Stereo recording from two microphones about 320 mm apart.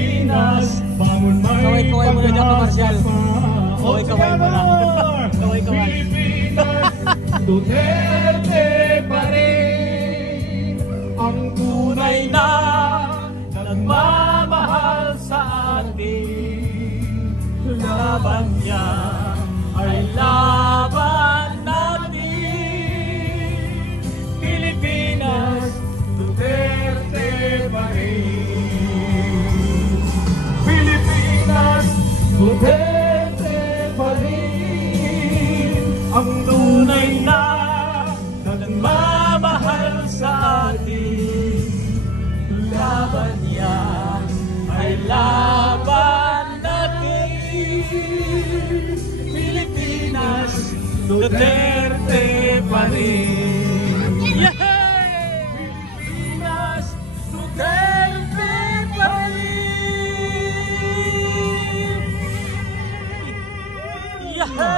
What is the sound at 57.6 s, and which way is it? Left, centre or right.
Music, centre.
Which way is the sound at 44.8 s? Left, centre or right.
Centre.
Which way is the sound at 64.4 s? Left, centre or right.
Centre.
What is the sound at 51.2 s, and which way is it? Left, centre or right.
Music, right.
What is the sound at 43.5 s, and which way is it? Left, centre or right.
Music, centre.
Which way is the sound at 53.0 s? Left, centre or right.
Centre.